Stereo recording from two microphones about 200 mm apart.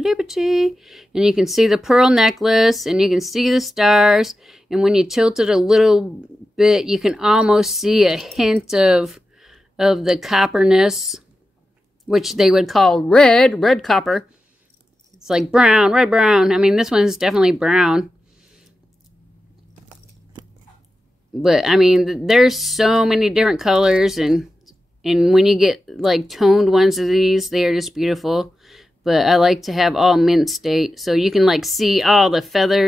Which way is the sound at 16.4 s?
5° right (ahead or behind).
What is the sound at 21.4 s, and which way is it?
Speech, centre (ahead or behind).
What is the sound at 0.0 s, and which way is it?
Speech, centre (ahead or behind).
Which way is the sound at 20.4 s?
20° right (ahead or behind).